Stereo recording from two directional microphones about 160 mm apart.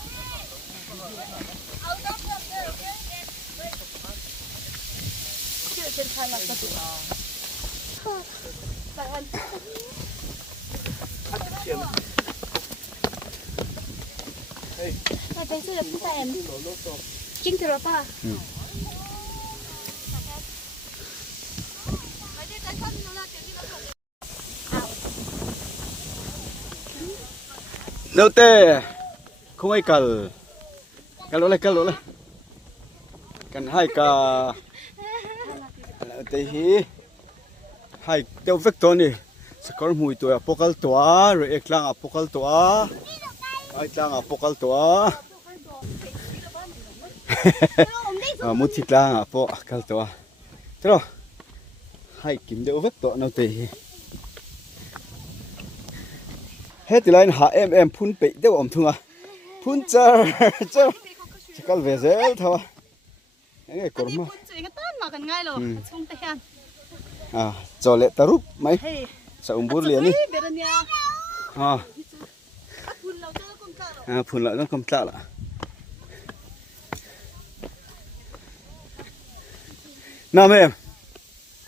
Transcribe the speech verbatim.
Này cái gì là chúng ta em chính thừa ta. Đâu tê không ai cần cái lỗ này cái lỗ này cần hai cả là tê hi hai tiêu vết to này sẽ có mùi tuổi apokal tua rồi ek lang apokal tua ai lang apokal tua à một chiếc lang apokal tua rồi hai kiếm tiêu vết to nào tê hi hết thì lại hạ em em phun bị tiêu ẩm thùng à phun chờ chờ chỉ cần về dễ thôi cái cột mà à cho lệ ta rút mấy sao ông bút liền đi à à phun lại nó không trả lại nào em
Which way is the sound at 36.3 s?
15° left (ahead or behind).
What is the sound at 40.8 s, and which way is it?
Speech, 25° left (ahead or behind).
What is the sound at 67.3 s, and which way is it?
Speech, 20° left (ahead or behind).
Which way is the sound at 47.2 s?
15° left (ahead or behind).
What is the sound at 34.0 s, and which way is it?
Speech, 35° left (ahead or behind).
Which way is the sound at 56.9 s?
15° left (ahead or behind).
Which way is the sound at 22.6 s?
15° left (ahead or behind).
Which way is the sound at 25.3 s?
Centre (ahead or behind).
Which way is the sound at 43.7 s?
25° left (ahead or behind).